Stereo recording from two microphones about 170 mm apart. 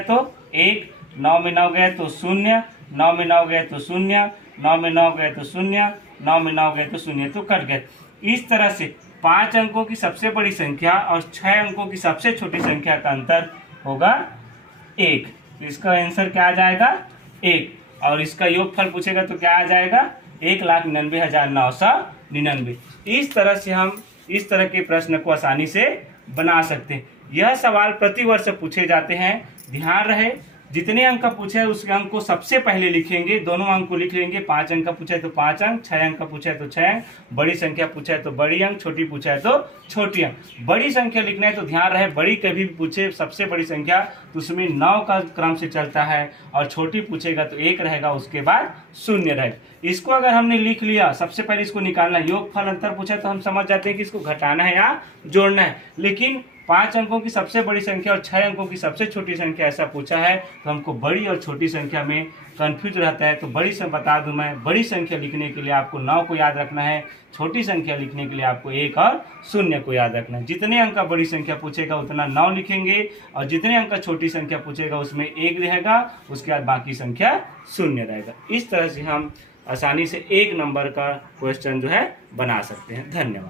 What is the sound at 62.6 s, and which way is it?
Speech, 30° right (ahead or behind).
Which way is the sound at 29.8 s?
35° right (ahead or behind).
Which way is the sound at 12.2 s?
45° right (ahead or behind).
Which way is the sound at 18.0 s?
50° right (ahead or behind).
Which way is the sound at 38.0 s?
30° right (ahead or behind).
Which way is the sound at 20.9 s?
40° right (ahead or behind).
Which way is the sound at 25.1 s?
40° right (ahead or behind).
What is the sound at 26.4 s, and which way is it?
Speech, 45° right (ahead or behind).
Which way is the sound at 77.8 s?
40° right (ahead or behind).